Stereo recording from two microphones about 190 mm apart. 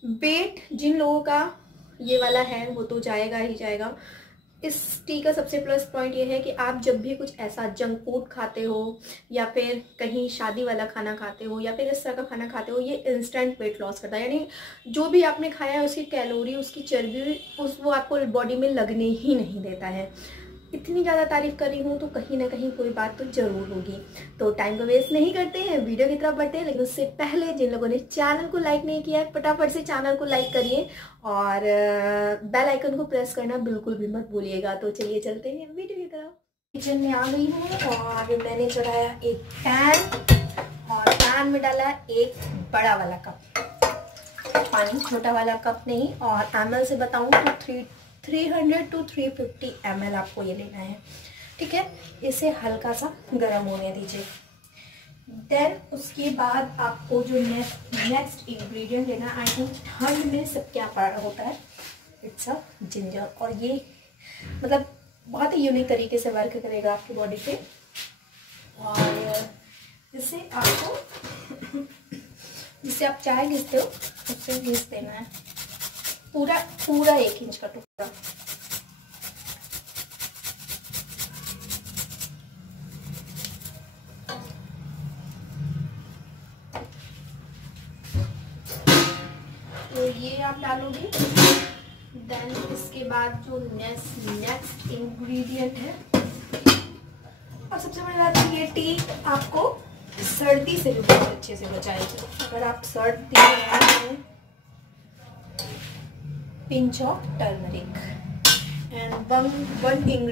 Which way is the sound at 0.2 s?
5° right (ahead or behind).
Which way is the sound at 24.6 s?
5° right (ahead or behind).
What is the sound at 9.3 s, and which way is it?
A woman's voice, 5° right (ahead or behind).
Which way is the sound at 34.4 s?
Centre (ahead or behind).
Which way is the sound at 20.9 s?
5° right (ahead or behind).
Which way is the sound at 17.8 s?
Centre (ahead or behind).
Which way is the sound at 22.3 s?
5° right (ahead or behind).